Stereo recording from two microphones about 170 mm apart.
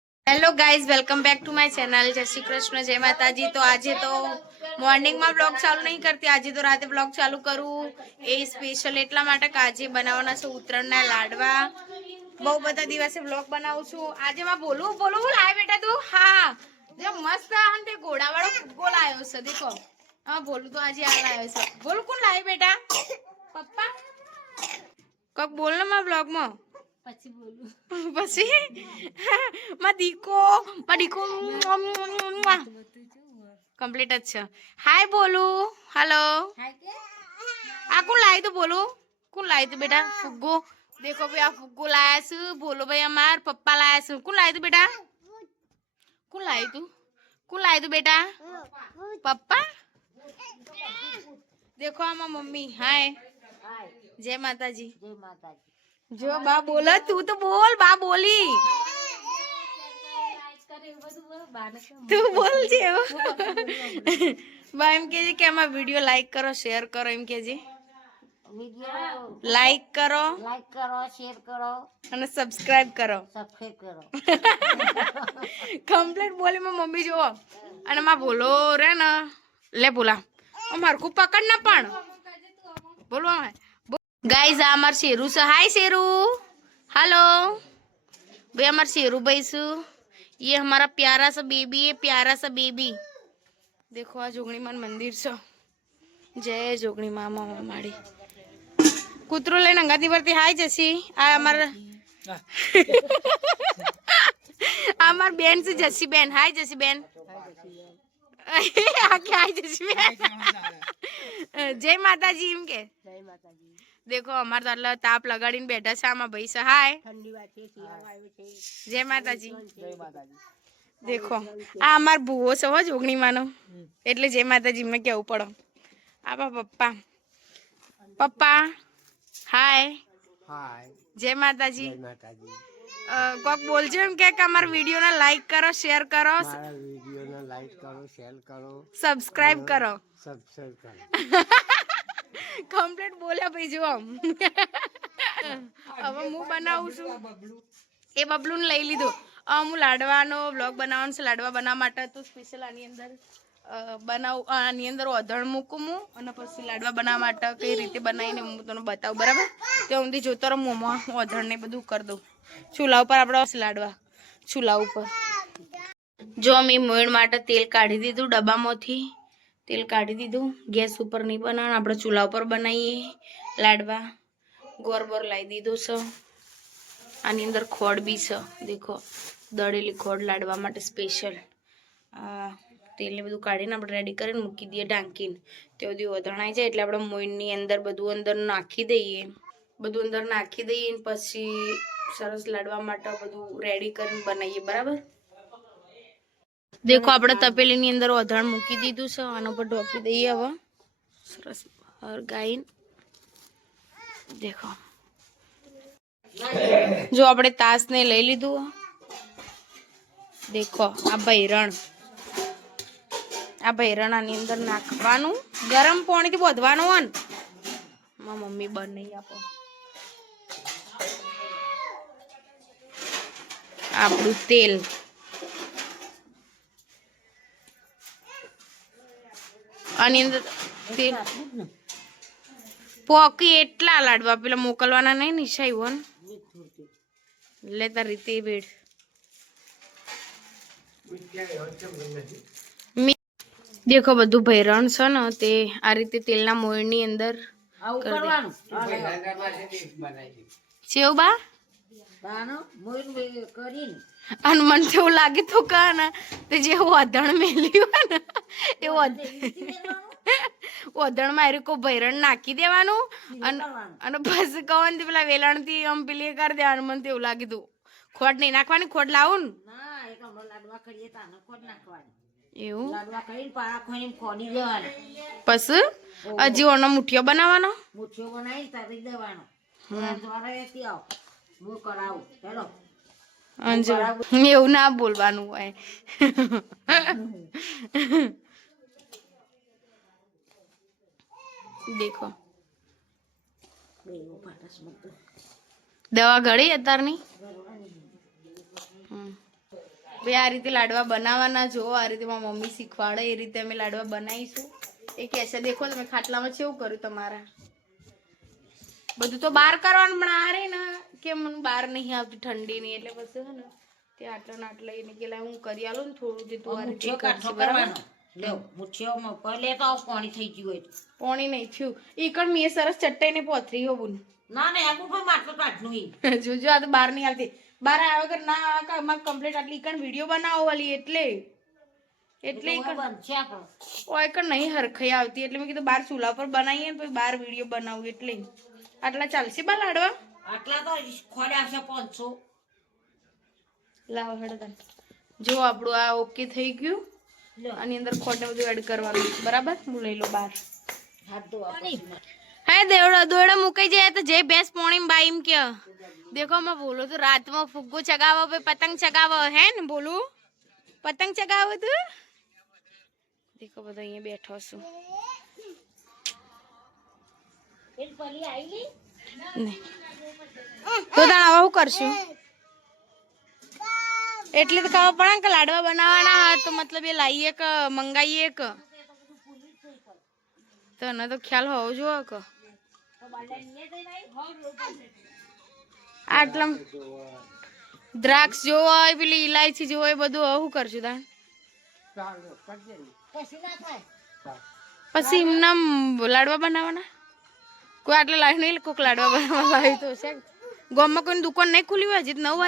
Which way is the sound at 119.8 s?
15° left (ahead or behind).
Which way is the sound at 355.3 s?
Centre (ahead or behind).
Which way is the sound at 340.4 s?
45° left (ahead or behind).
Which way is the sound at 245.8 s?
15° left (ahead or behind).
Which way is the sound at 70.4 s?
30° left (ahead or behind).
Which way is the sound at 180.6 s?
Centre (ahead or behind).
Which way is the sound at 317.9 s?
45° left (ahead or behind).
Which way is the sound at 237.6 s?
10° right (ahead or behind).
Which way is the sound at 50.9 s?
25° left (ahead or behind).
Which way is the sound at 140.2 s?
25° left (ahead or behind).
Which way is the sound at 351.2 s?
40° left (ahead or behind).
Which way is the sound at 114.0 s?
Centre (ahead or behind).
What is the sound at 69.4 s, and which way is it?
A woman's voice, 5° right (ahead or behind).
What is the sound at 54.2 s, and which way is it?
A woman's voice, 5° right (ahead or behind).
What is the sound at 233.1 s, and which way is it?
A woman's voice, centre (ahead or behind).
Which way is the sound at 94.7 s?
15° right (ahead or behind).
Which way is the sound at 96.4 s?
Centre (ahead or behind).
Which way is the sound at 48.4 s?
10° left (ahead or behind).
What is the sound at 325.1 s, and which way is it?
Speech, 30° left (ahead or behind).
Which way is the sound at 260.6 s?
10° right (ahead or behind).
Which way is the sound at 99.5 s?
10° right (ahead or behind).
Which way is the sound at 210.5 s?
5° right (ahead or behind).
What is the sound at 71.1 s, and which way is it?
Speech, 25° left (ahead or behind).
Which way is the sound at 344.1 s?
Centre (ahead or behind).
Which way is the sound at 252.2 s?
15° left (ahead or behind).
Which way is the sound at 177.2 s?
15° right (ahead or behind).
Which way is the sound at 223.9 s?
10° right (ahead or behind).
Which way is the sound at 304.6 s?
15° left (ahead or behind).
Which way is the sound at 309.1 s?
15° right (ahead or behind).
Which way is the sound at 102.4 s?
5° right (ahead or behind).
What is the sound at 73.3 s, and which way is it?
Speech, 25° left (ahead or behind).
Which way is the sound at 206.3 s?
Centre (ahead or behind).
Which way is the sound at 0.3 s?
5° right (ahead or behind).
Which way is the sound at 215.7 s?
30° right (ahead or behind).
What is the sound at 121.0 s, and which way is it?
A woman's voice, 10° right (ahead or behind).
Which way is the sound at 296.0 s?
5° right (ahead or behind).